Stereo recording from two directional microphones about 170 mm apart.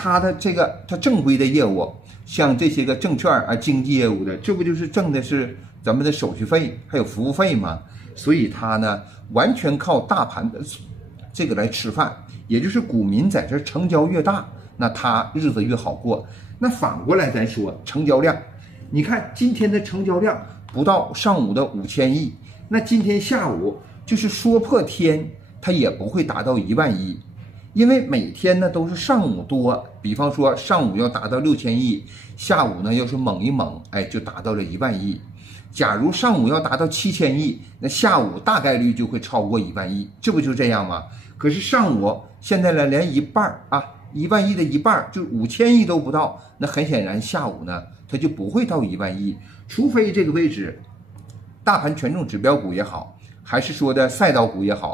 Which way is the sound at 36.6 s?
15° right (ahead or behind).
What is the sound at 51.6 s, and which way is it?
Speech, 15° right (ahead or behind).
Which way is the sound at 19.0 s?
10° left (ahead or behind).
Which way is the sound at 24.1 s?
15° right (ahead or behind).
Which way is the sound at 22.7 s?
10° left (ahead or behind).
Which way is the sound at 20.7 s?
20° right (ahead or behind).